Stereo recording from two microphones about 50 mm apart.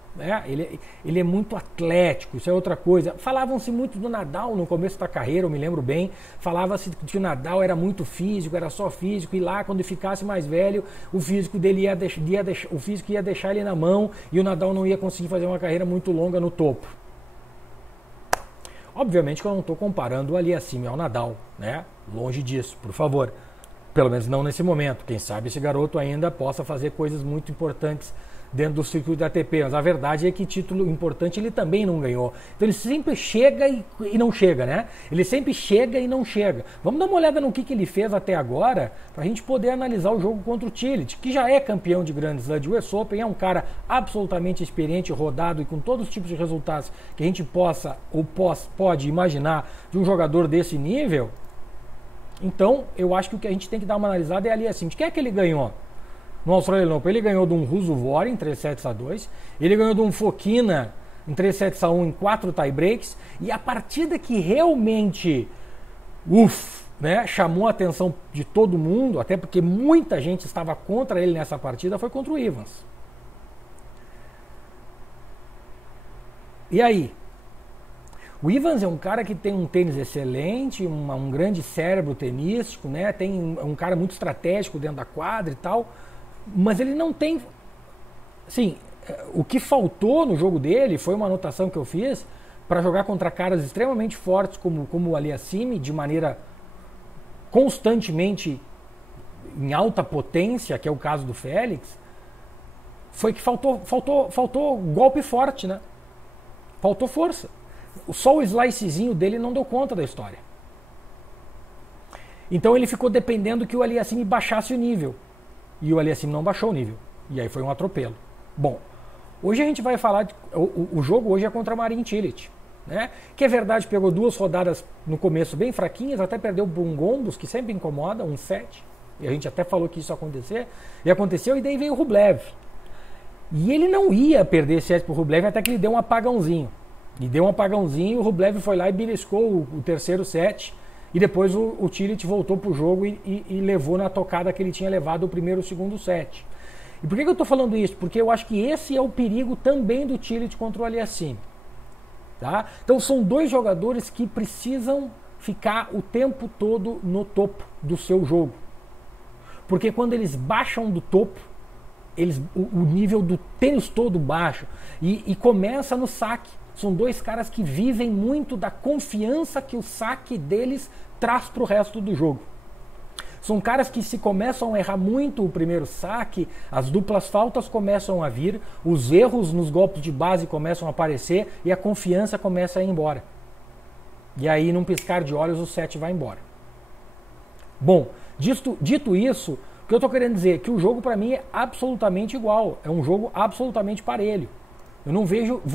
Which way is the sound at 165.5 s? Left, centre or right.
Centre.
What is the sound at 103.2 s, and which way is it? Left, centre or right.
Speech, right.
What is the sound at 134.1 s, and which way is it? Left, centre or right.
Speech, right.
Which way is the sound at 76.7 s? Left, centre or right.
Right.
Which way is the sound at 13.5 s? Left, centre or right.
Centre.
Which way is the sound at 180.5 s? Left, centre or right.
Centre.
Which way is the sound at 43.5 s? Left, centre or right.
Centre.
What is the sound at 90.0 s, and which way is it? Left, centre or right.
Speech, right.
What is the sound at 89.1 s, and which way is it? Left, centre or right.
A woman's voice, centre.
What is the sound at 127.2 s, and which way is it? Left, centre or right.
Speech, right.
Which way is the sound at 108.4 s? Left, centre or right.
Right.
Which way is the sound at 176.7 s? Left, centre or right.
Right.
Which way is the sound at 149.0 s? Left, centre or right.
Centre.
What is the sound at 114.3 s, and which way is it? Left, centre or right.
Speech, right.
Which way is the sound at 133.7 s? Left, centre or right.
Centre.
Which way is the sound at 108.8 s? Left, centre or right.
Right.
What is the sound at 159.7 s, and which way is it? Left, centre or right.
Speech, right.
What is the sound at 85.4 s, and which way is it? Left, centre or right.
Speech, centre.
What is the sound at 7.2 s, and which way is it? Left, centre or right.
Speech, centre.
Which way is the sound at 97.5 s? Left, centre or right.
Right.